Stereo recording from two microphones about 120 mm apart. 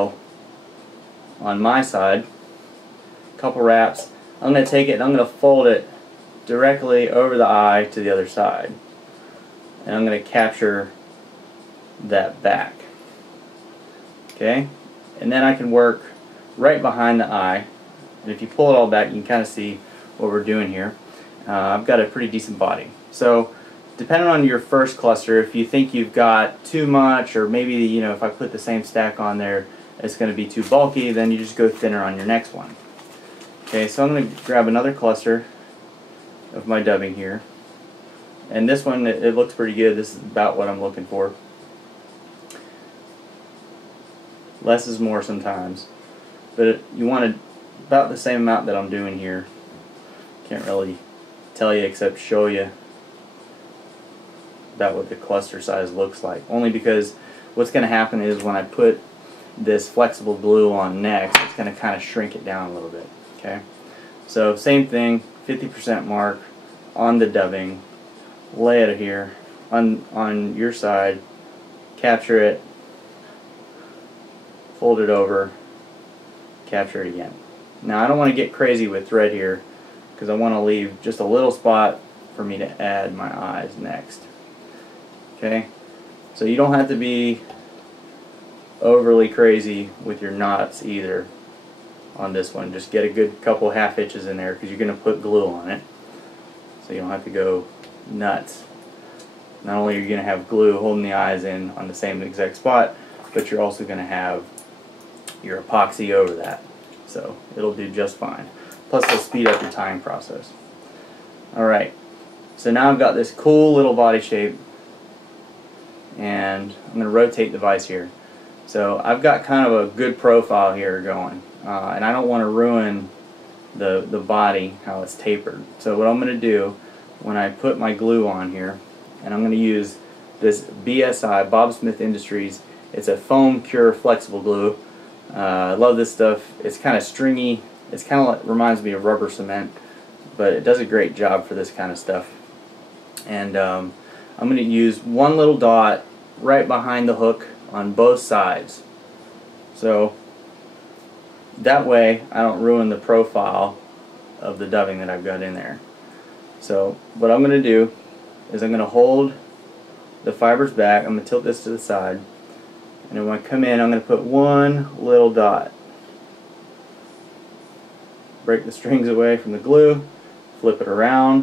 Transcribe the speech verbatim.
on my side, a couple wraps. I'm going to take it and I'm going to fold it directly over the eye to the other side, and I'm going to capture that back. Okay, and then I can work right behind the eye, and if you pull it all back you can kind of see what we're doing here. Uh, I've got a pretty decent body. So depending on your first cluster, if you think you've got too much, or maybe, you know, if I put the same stack on there it's going to be too bulky, then you just go thinner on your next one. Okay, so I'm going to grab another cluster of my dubbing here, and this one, it, it looks pretty good. This is about what I'm looking for. Less is more sometimes, but it, you want it about the same amount that I'm doing here. Can't really tell you except show you about what the cluster size looks like, only because what's going to happen is when I put this flexible glue on next, it's going to kind of shrink it down a little bit. Okay, so same thing, fifty percent mark on the dubbing, lay it here on on your side, capture it, fold it over, capture it again. Now I don't want to get crazy with thread here because I want to leave just a little spot for me to add my eyes next. Okay, so you don't have to be overly crazy with your knots either on this one. Just get a good couple half inches in there because you're going to put glue on it, so you don't have to go nuts. Not only are you going to have glue holding the eyes in on the same exact spot, but you're also going to have your epoxy over that, so it'll do just fine. Plus it'll speed up your tying process. Alright, so now I've got this cool little body shape, and I'm going to rotate the vise here. So I've got kind of a good profile here going, uh, and I don't want to ruin the, the body, how it's tapered. So what I'm going to do when I put my glue on here, and I'm going to use this B S I, Bob Smith Industries, it's a foam cure flexible glue. Uh, I love this stuff. It's kind of stringy. It's kind of like, reminds me of rubber cement, but it does a great job for this kind of stuff. And um, I'm going to use one little dot right behind the hook on both sides, so that way I don't ruin the profile of the dubbing that I've got in there. So what I'm going to do is I'm going to hold the fibers back, I'm going to tilt this to the side, and then when I come in I'm going to put one little dot, break the strings away from the glue, flip it around,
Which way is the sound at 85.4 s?
Centre (ahead or behind).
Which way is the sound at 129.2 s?
5° left (ahead or behind).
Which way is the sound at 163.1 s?
5° left (ahead or behind).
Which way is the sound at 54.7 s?
5° right (ahead or behind).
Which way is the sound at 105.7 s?
5° right (ahead or behind).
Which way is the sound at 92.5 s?
Centre (ahead or behind).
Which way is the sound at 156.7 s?
5° right (ahead or behind).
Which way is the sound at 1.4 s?
5° right (ahead or behind).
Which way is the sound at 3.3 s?
Centre (ahead or behind).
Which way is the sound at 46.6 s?
5° right (ahead or behind).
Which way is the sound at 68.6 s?
5° right (ahead or behind).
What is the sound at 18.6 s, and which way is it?
Speech, centre (ahead or behind).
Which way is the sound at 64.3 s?
Centre (ahead or behind).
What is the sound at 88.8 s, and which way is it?
Speech, 5° right (ahead or behind).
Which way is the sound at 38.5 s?
Centre (ahead or behind).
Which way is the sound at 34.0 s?
5° right (ahead or behind).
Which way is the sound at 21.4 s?
5° right (ahead or behind).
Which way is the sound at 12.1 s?
Centre (ahead or behind).